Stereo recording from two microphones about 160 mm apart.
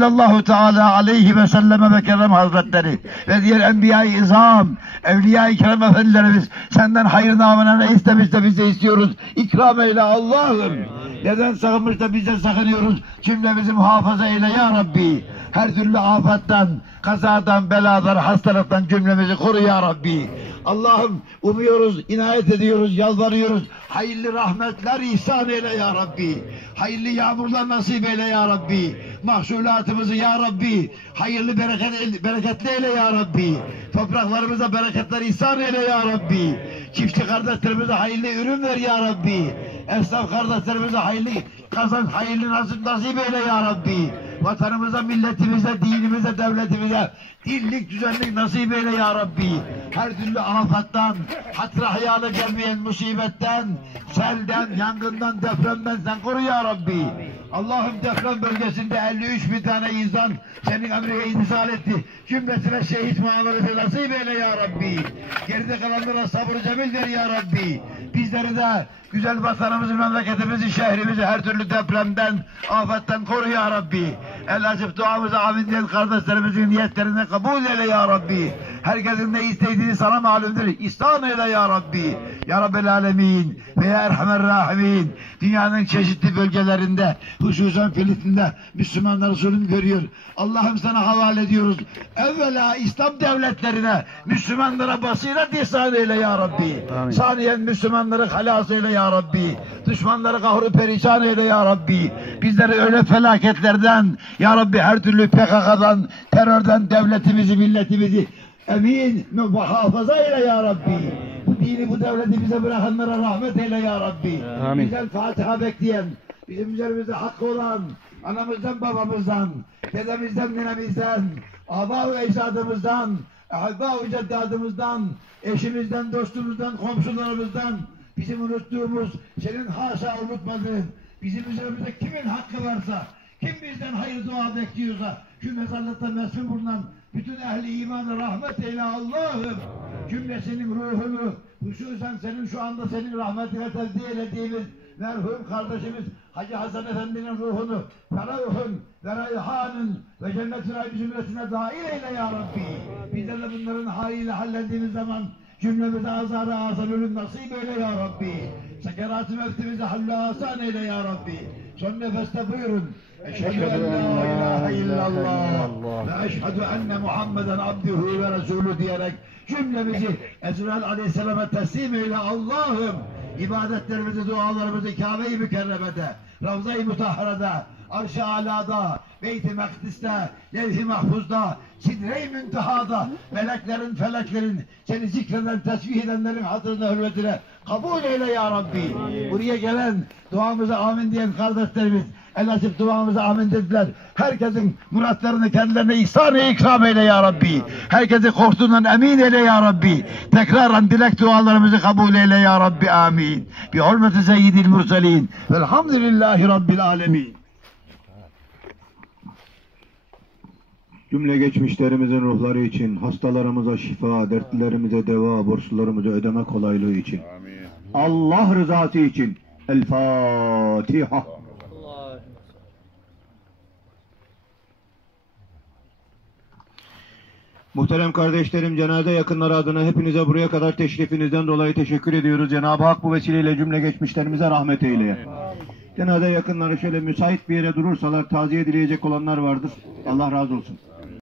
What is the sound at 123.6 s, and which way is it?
A man's voice, 65° right (ahead or behind).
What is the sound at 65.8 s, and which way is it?
A man's voice, 70° right (ahead or behind).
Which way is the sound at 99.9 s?
35° right (ahead or behind).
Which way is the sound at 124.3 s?
35° right (ahead or behind).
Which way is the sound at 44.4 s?
30° left (ahead or behind).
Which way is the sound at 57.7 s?
35° right (ahead or behind).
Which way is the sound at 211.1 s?
55° right (ahead or behind).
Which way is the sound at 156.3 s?
50° right (ahead or behind).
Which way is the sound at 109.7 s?
50° left (ahead or behind).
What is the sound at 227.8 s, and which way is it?
A man's voice, 45° left (ahead or behind).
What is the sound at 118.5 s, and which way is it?
A man's voice, 65° right (ahead or behind).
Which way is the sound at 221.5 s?
10° left (ahead or behind).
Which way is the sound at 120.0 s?
40° right (ahead or behind).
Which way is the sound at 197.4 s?
Centre (ahead or behind).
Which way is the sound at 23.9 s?
35° left (ahead or behind).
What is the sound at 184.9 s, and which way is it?
Speech, 60° left (ahead or behind).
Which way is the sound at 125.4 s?
65° right (ahead or behind).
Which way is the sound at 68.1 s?
50° right (ahead or behind).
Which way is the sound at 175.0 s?
30° right (ahead or behind).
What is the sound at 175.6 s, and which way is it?
A man's voice, 40° right (ahead or behind).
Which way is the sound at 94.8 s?
10° right (ahead or behind).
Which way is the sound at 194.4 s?
20° left (ahead or behind).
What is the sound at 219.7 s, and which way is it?
A man's voice, 50° right (ahead or behind).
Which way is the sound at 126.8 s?
40° right (ahead or behind).